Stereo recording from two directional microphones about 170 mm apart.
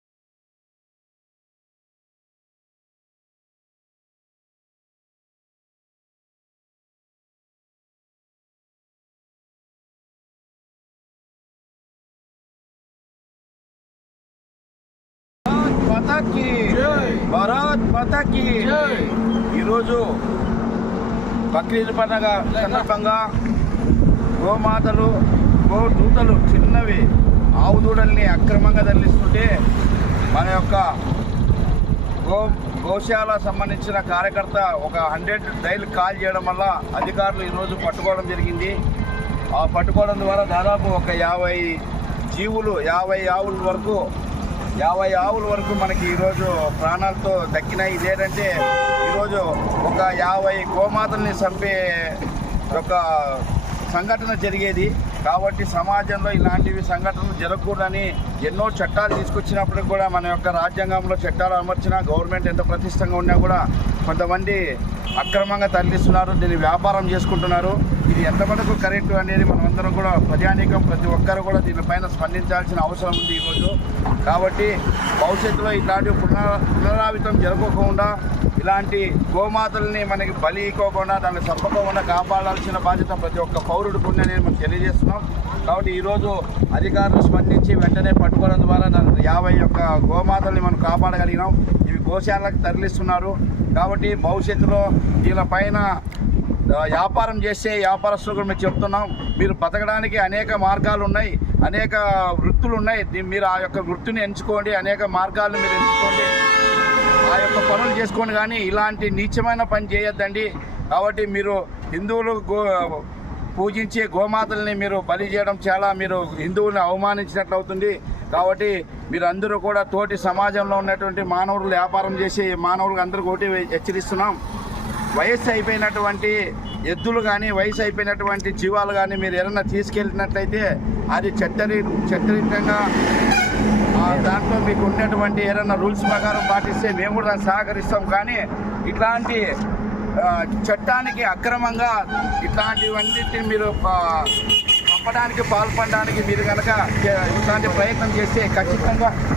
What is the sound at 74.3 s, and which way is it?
Speech, centre (ahead or behind).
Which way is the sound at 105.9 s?
40° right (ahead or behind).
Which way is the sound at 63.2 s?
5° left (ahead or behind).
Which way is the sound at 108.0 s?
5° left (ahead or behind).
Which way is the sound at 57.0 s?
10° right (ahead or behind).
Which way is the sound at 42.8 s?
5° left (ahead or behind).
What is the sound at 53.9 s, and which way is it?
Speech, 25° left (ahead or behind).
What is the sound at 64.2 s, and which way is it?
Speech, 5° left (ahead or behind).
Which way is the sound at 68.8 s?
5° left (ahead or behind).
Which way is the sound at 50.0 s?
Centre (ahead or behind).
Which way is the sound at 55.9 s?
10° left (ahead or behind).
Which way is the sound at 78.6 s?
10° left (ahead or behind).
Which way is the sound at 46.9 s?
5° left (ahead or behind).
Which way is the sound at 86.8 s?
Centre (ahead or behind).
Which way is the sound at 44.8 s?
Centre (ahead or behind).